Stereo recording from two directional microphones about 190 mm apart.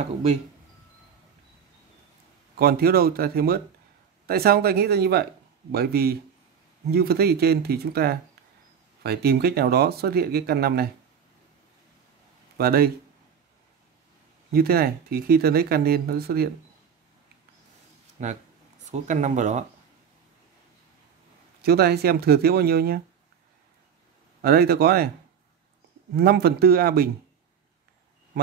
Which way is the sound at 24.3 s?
55° right (ahead or behind).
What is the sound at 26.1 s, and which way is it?
Speech, 55° right (ahead or behind).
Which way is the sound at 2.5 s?
55° right (ahead or behind).